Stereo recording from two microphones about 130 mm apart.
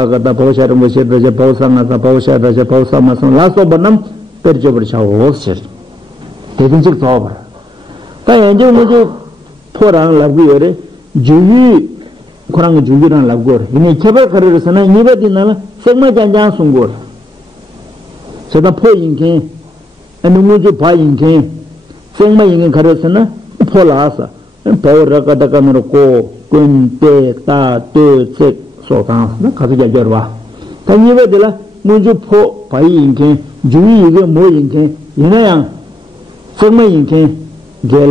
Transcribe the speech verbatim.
kata pausha mushi daja pausa ngasa pausha daja pausa masang laso banam perjobar chawos tekin chik tawar ta yanjo muji porang lagu yore jugi kurang jugi rang lagu yore ini kebar karir sana niba dinala segma janjang sunggor seda po yinken anu muji pa yinken segma yinken karir sana po laasa pao raka daka naro ko kun te ta tu tsek so tang kazu jajarwa ta niba dila muji po pa yinken jugi yige mo yinken yinayang segma yinken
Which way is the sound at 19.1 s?
35° right (ahead or behind).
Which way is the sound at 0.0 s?
35° right (ahead or behind).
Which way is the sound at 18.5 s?
35° right (ahead or behind).